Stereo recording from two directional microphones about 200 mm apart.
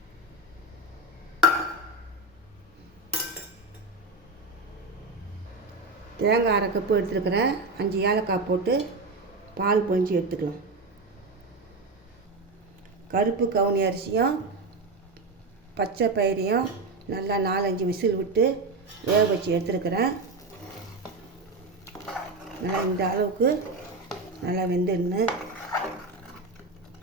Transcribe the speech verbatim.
தேங்காய் அரை கப்பு எடுத்துருக்கிறேன். அஞ்சு ஏலக்காய் போட்டு பால் பொழிஞ்சு எடுத்துக்கலாம். கருப்பு கவுனி அரிசியும் பச்சை பயிரையும் நல்லா நாலஞ்சு விசில் விட்டு வேக வச்சு எடுத்துருக்கிறேன். நல்லா இந்த அளவுக்கு நல்லா வெந்துடணும்.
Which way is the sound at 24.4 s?
50° right (ahead or behind).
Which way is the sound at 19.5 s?
50° right (ahead or behind).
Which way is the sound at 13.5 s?
55° right (ahead or behind).